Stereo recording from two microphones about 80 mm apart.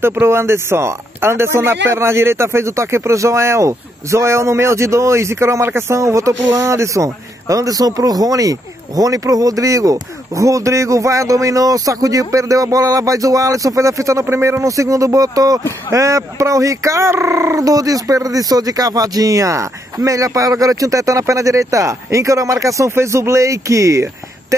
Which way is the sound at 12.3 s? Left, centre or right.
Right.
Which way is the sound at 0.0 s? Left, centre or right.
Right.